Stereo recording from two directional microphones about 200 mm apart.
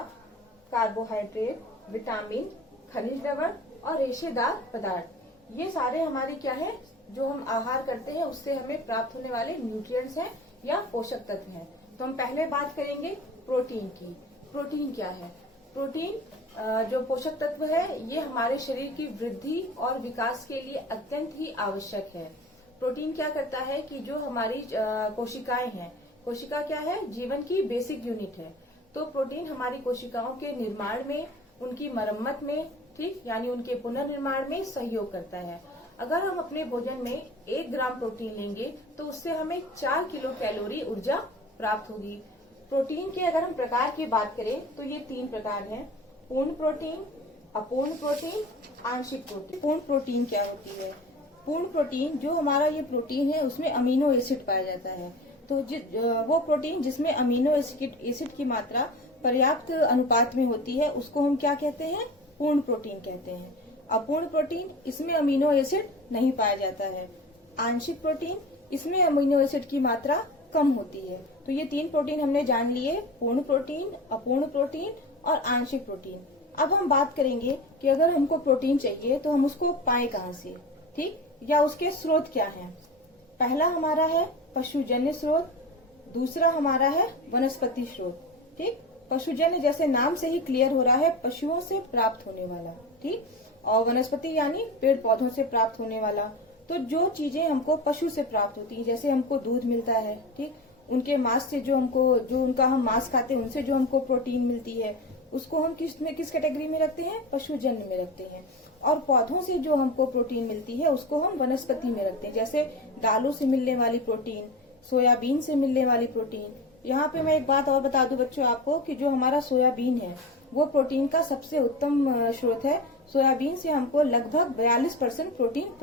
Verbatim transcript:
Carbohydrate, vitamin, खनिज लवण और रेशेदार पदार्थ, ये सारे हमारे क्या है, जो हम आहार करते हैं उससे हमें प्राप्त होने वाले न्यूट्रिएंट्स हैं या पोषक तत्व हैं। तो हम पहले बात करेंगे प्रोटीन की। प्रोटीन क्या है? प्रोटीन जो पोषक तत्व है ये हमारे शरीर की वृद्धि और विकास के लिए अत्यंत ही आवश्यक है। प्रोटीन क्या करता है कि जो हमारी कोशिकाएं हैं, कोशिका क्या है, जीवन की बेसिक यूनिट है, तो प्रोटीन हमारी कोशिकाओं के निर्माण में, उनकी मरम्मत में, ठीक, यानी उनके पुनर्निर्माण में सहयोग करता है। अगर हम अपने भोजन में एक ग्राम प्रोटीन लेंगे तो उससे हमें चार किलो कैलोरी ऊर्जा प्राप्त होगी। प्रोटीन के अगर हम प्रकार की बात करें तो ये तीन प्रकार हैं, पूर्ण प्रोटीन, अपूर्ण प्रोटीन, आंशिक प्रोटीन। पूर्ण प्रोटीन क्या होती है? पूर्ण प्रोटीन, जो हमारा ये प्रोटीन है उसमें अमीनो एसिड पाया जाता है, तो वो प्रोटीन जिसमें अमीनो एसिड एसिड की मात्रा पर्याप्त अनुपात में होती है उसको हम क्या कहते हैं? पूर्ण प्रोटीन कहते हैं। अपूर्ण प्रोटीन, इसमें अमीनो एसिड नहीं पाया जाता है। आंशिक प्रोटीन, इसमें अमीनो एसिड की मात्रा कम होती है। तो ये तीन प्रोटीन हमने जान लिए, पूर्ण प्रोटीन, अपूर्ण प्रोटीन और आंशिक प्रोटीन। अब हम बात करेंगे कि अगर हमको प्रोटीन चाहिए तो हम उसको पाए कहाँ से, ठीक, या उसके स्रोत क्या हैं। पहला हमारा है पशुजन्य स्रोत, दूसरा हमारा है वनस्पति स्रोत, ठीक। पशुजन्य जैसे नाम से ही क्लियर हो रहा है, पशुओं से प्राप्त होने वाला, ठीक, और वनस्पति यानी पेड़ पौधों से प्राप्त होने वाला। तो जो चीजें हमको पशु से प्राप्त होती है, जैसे हमको दूध मिलता है, ठीक, उनके मांस से जो हमको, जो उनका हम मांस खाते हैं उनसे जो हमको प्रोटीन मिलती है, उसको हम किस में किस कैटेगरी में रखते हैं? पशुजन्य में रखते हैं। और पौधों से जो हमको प्रोटीन मिलती है उसको हम वनस्पति में रखते हैं, जैसे दालों से मिलने वाली प्रोटीन, सोयाबीन से मिलने वाली प्रोटीन। यहाँ पे मैं एक बात और बता दूं बच्चों आपको कि जो हमारा सोयाबीन है वो प्रोटीन का सबसे उत्तम स्रोत है। सोयाबीन से हमको लगभग बयालीस परसेंट प्रोटीन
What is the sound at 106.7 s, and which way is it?
A woman's voice, 45° left (ahead or behind).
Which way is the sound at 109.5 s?
50° left (ahead or behind).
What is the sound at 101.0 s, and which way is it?
A woman's voice, 50° left (ahead or behind).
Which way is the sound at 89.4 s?
45° left (ahead or behind).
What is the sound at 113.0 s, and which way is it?
A woman's voice, 45° left (ahead or behind).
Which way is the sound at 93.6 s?
45° left (ahead or behind).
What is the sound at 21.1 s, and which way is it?
A woman's voice, 15° left (ahead or behind).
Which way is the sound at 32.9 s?
15° left (ahead or behind).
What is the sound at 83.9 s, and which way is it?
A woman's voice, 45° left (ahead or behind).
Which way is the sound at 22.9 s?
15° left (ahead or behind).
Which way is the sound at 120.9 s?
45° left (ahead or behind).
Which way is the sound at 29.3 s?
15° left (ahead or behind).